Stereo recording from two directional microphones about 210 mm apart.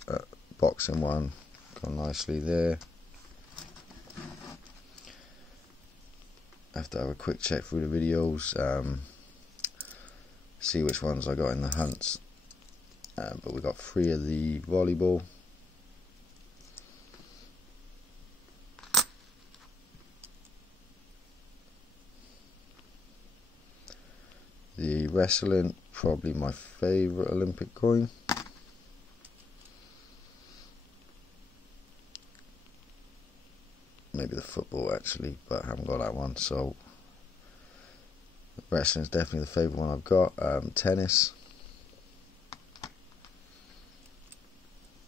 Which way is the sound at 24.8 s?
5° left (ahead or behind).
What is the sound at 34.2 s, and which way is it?
Speech, 10° left (ahead or behind).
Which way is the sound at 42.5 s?
15° left (ahead or behind).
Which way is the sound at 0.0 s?
15° left (ahead or behind).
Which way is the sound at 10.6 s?
5° left (ahead or behind).